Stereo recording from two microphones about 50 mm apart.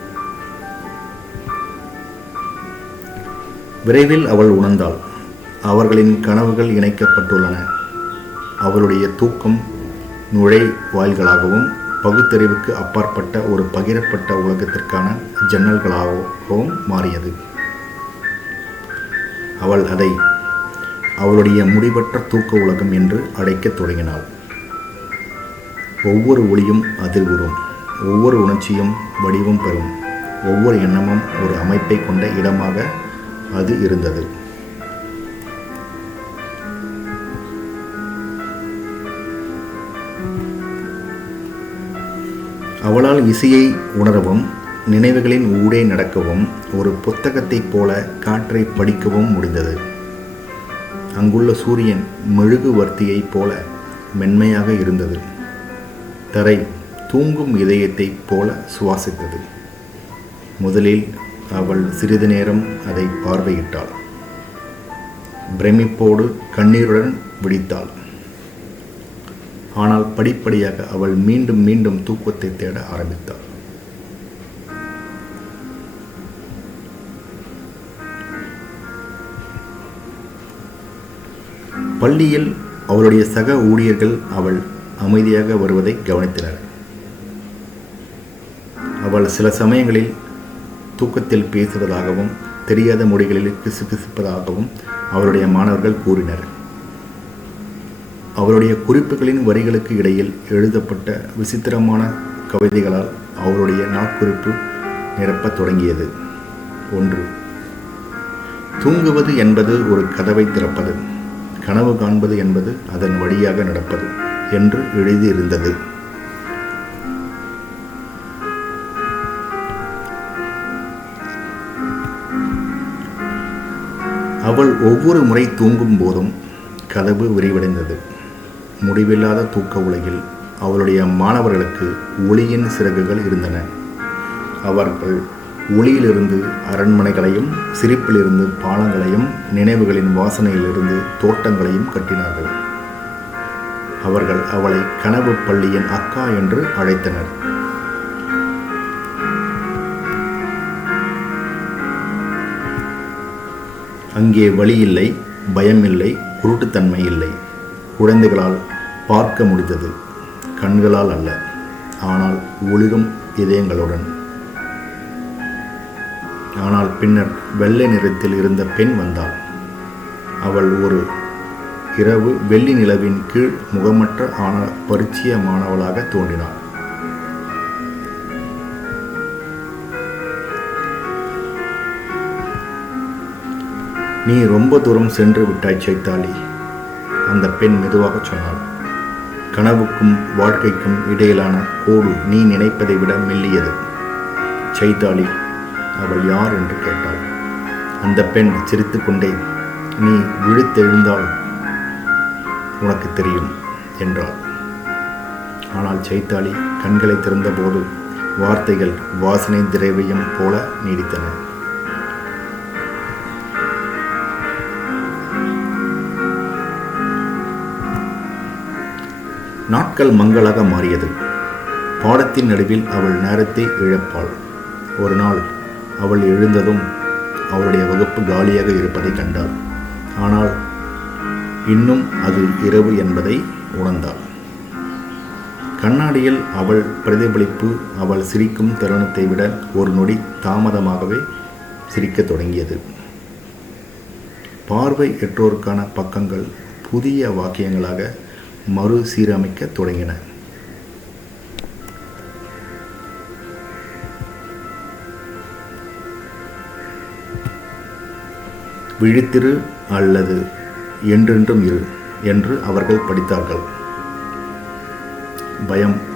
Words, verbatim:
விரைவில் அவள் உணர்ந்தாள். அவர்களின் கனவுகள் இணைக்கப்பட்டுள்ளன. அவளுடைய தூக்கம் நுழைவாயில்களாகவும் பகுத்தறிவுக்கு அப்பாற்பட்ட ஒரு பகிரப்பட்ட உலகத்திற்கான ஜன்னல்களாகவும் மாறியது. அவள் அதை அவளுடைய முடிவற்ற தூக்க உலகம் என்று அழைக்கத் தொடங்கினாள். ஒவ்வொரு ஒளியும் அதிர்வுறும், ஒவ்வொரு உணர்ச்சியும் வடிவம் பெறும், ஒவ்வொரு எண்ணமும் ஒரு அமைப்பை கொண்ட இடமாக அது இருந்தது. அவளால் இசையை உணரவும் நினைவுகளின் ஊடே நடக்கவும் ஒரு புத்தகத்தைப் போல காற்றை படிக்கவும் முடிந்தது. அங்குள்ள சூரியன் மெழுகுவர்த்தியைப் போல மென்மையாக இருந்தது. தரை தூங்கும் இதயத்தைப் போல சுவாசித்தது. முதலில் அவள் சிறிது நேரம் அதை பார்வையிட்டாள். பிரமிப்போடு கண்ணீருடன் விழித்தாள். ஆனால் படிப்படியாக அவள் மீண்டும் மீண்டும் தூக்கத்தை தேட ஆரம்பித்தாள். பள்ளியில் அவளுடைய சக ஊழியர்கள் அவள் அமைதியாக வருவதை கவனித்தனர். அவள் சில சமயங்களில் தூக்கத்தில் பேசுவதாகவும் தெரியாத மொழிகளில் கிசுகிசுப்பதாகவும் அவருடைய மாணவர்கள் கூறினர். அவருடைய குறிப்புகளின் வரிகளுக்கு இடையில் எழுதப்பட்ட விசித்திரமான கவிதைகளால் அவருடைய நாட்குறிப்பு நிரப்பத் தொடங்கியது. ஒன்று, தூங்குவது என்பது ஒரு கதவை திறப்பது, கனவு காண்பது என்பது அதன் வழியாக நடப்பது என்று எழுதியிருந்தது. அவள் ஒவ்வொரு முறை தூங்கும் போதும் கதவு விரிவடைந்தது. முடிவில்லாத தூக்க உலகில் அவளுடைய மாணவர்களுக்கு ஒளியின் சிறகுகள் இருந்தன. அவர்கள் ஒளியிலிருந்து அரண்மனைகளையும், சிரிப்பிலிருந்து பாலங்களையும், நினைவுகளின் வாசனையிலிருந்து தோட்டங்களையும் கட்டினார்கள். அவர்கள் அவளை கனவு பள்ளியின் அக்கா என்று அழைத்தனர். அங்கே வலி இல்லை, பயம் இல்லை, குருட்டுத்தன்மை இல்லை. குழந்தைகளால் பார்க்க முடிந்தது, கண்களால் அல்ல, ஆனால் ஒளிரும் இதயங்களுடன். ஆனால் பின்னர் வெள்ளை நிறத்தில் இருந்த பெண் வந்தாள். அவள் ஒரு இரவு வெள்ளி நிலவின் கீழ் முகமற்ற ஆன பரிச்சயமானவளாக தோன்றினாள். நீ ரொம்ப தூரம் சென்று விட்டாய் சைத்தாலி, அந்த பெண் மெதுவாக சொன்னாள். கனவுக்கும் வாழ்க்கைக்கும் இடையிலான கோடு நீ நினைப்பதை விட மெல்லியது. சைத்தாலி, அவள் யார் என்று கேட்டாள். அந்த பெண் சிரித்து கொண்டே, நீ விழித்தெழுந்தால் உனக்கு தெரியும் என்றாள். ஆனால் சைத்தாலி கண்களை திறந்தபோது வார்த்தைகள் வாசனை திரவியம் போல நீடித்தன. நாட்கள் மங்களாக மாறியது. பாடத்தின் நடுவில் அவள் நேரத்தை இழப்பாள். ஒரு நாள் அவள் எழுந்ததும் அவளுடைய வகுப்பு காலியாக இருப்பதை கண்டாள். ஆனால் இன்னும் அது இரவு என்பதை உணர்ந்தாள். கண்ணாடியில் அவள் பிரதிபலிப்பு அவள் சிரிக்கும் தருணத்தை விட ஒரு நொடி தாமதமாகவே சிரிக்கத் தொடங்கியது. பார்வை எற்றோருக்கான பக்கங்கள் புதிய வாக்கியங்களாக மறு சீரமைக்க தொடங்கின. விழித்திரு அல்லது என்றென்றும் இரு என்று அவர்கள் படித்தார்கள். பயம்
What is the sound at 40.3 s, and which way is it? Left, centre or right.
Music, centre.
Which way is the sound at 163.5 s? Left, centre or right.
Right.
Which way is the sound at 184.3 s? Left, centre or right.
Centre.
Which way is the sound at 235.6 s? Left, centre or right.
Centre.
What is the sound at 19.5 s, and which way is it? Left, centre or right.
Speech, centre.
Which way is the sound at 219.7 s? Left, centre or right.
Centre.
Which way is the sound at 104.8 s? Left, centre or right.
Centre.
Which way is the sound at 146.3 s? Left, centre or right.
Centre.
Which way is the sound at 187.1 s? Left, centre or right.
Centre.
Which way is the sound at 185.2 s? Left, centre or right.
Right.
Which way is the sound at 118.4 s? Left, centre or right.
Centre.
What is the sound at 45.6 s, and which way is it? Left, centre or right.
Speech, centre.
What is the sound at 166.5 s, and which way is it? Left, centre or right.
Speech, centre.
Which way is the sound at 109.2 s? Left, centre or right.
Right.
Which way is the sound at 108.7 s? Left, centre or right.
Centre.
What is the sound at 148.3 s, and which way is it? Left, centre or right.
Music, centre.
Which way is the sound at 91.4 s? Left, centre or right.
Centre.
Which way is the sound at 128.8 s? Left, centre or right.
Centre.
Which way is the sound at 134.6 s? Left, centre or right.
Centre.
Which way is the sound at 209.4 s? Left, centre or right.
Centre.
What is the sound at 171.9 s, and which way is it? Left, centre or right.
Speech, centre.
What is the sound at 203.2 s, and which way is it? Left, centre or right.
Speech, centre.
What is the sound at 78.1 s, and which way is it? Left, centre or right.
Music, centre.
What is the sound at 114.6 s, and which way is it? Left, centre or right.
Speech, centre.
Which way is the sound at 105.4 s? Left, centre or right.
Centre.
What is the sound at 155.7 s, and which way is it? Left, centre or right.
Speech, centre.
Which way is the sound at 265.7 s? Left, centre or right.
Centre.